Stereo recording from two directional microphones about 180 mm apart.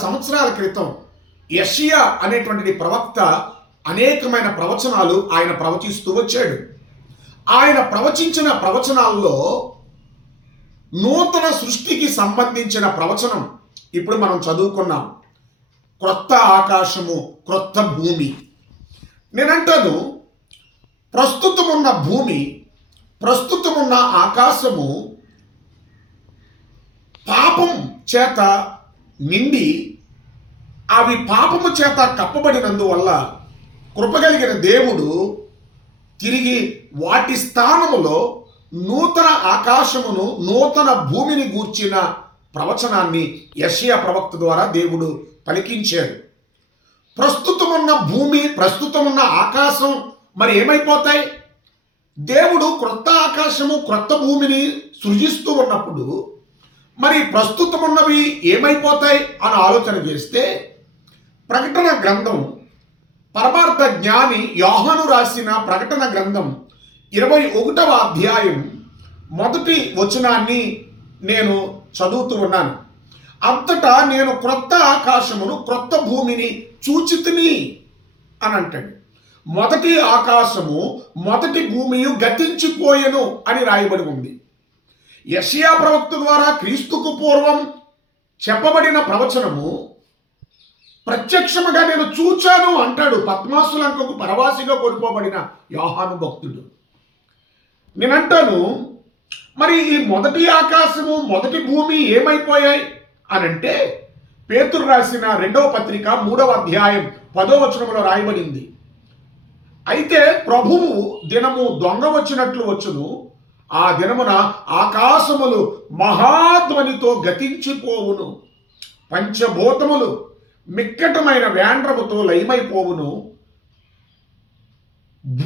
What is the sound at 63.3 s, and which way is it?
A man's voice, 15° right (ahead or behind).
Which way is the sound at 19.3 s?
15° right (ahead or behind).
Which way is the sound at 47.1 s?
15° right (ahead or behind).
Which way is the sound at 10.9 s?
15° right (ahead or behind).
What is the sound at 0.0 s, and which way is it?
Speech, 20° right (ahead or behind).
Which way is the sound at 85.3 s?
15° right (ahead or behind).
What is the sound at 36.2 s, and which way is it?
Speech, 15° right (ahead or behind).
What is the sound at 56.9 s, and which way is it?
A man's voice, 15° right (ahead or behind).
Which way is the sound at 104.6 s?
15° right (ahead or behind).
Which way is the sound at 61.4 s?
15° right (ahead or behind).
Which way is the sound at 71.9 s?
15° right (ahead or behind).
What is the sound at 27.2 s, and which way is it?
Music, 15° right (ahead or behind).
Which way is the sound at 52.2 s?
15° right (ahead or behind).